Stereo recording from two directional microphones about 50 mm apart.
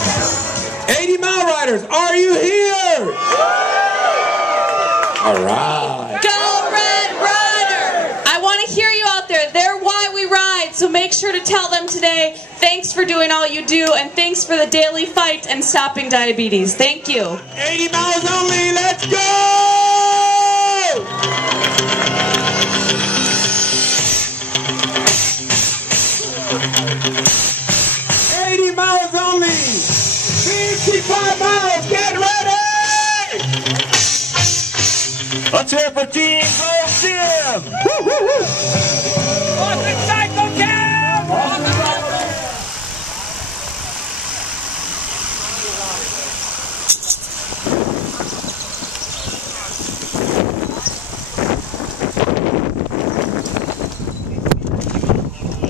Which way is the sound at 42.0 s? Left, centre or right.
Left.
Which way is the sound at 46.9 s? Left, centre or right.
Right.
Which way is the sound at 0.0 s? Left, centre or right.
Left.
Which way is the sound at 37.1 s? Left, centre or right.
Left.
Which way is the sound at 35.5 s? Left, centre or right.
Left.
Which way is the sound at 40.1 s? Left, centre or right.
Left.